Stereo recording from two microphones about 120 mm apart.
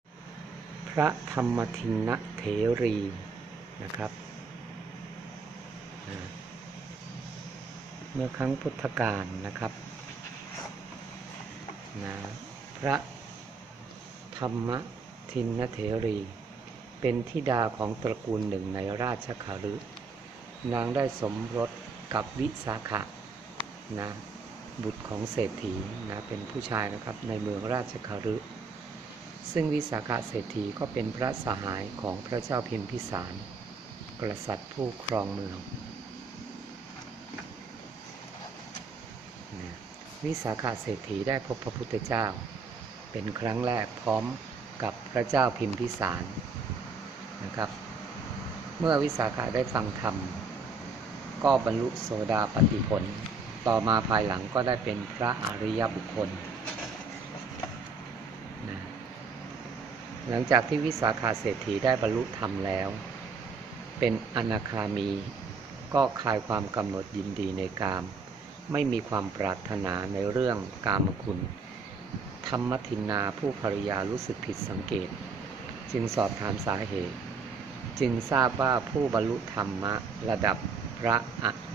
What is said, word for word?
พระธรรมทินนะเถรีนะครับเมื่อครั้งพุทธกาลนะครับนะพระธรรมทินนะเถรีเป็นธิดาของตระกูลหนึ่งในราชคฤห์นางได้สมรสกับวิสาขะนะบุตรของเศรษฐีนะเป็นผู้ชายนะครับในเมืองราชคฤห์ซึ่งวิสาขะเศรษฐีก็เป็นพระสหายของพระเจ้าพิมพิสารกษัตริย์ผู้ครองเมืองนะวิสาขะเศรษฐีได้พบพระพุทธเจ้าเป็นครั้งแรกพร้อมกับพระเจ้าพิมพิสารนะครับเมื่อวิสาขะได้ฟังธรรมก็บรรลุโสดาปัตติผลต่อมาภายหลังก็ได้เป็นพระอริยบุคคลนะหลังจากที่วิสาขะเศรษฐีได้บรรลุธรรมแล้วเป็นอนาคามีก็คลายความกำหนดยินดีในกามไม่มีความปรารถนาในเรื่องกามคุณธรรมทินนาผู้ภริยารู้สึกผิดสังเกตจึงสอบถามสาเหตุจึงทราบว่าผู้บรรลุธรรมะระดับพระอ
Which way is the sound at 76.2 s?
20° right (ahead or behind).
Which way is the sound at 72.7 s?
30° right (ahead or behind).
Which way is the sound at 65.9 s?
30° right (ahead or behind).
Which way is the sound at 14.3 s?
30° right (ahead or behind).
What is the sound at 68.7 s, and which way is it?
Speech, 20° right (ahead or behind).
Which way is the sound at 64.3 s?
35° right (ahead or behind).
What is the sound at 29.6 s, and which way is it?
Speech, 25° right (ahead or behind).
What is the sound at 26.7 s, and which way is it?
Speech, 25° right (ahead or behind).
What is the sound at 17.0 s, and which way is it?
Speech, 30° right (ahead or behind).